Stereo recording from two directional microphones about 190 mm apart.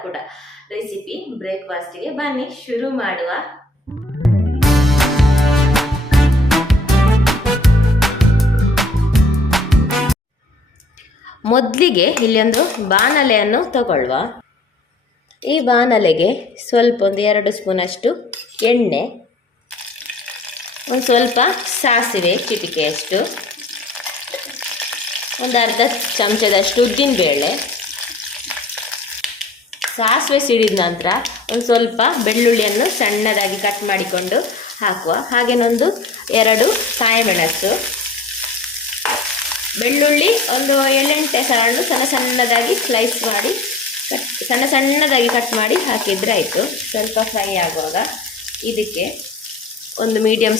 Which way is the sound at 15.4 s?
25° left (ahead or behind).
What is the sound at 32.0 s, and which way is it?
Frying, 35° left (ahead or behind).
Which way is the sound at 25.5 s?
30° left (ahead or behind).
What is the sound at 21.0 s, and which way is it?
Frying, 35° left (ahead or behind).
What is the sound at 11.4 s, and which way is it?
A woman's voice, 45° left (ahead or behind).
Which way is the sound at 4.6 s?
Centre (ahead or behind).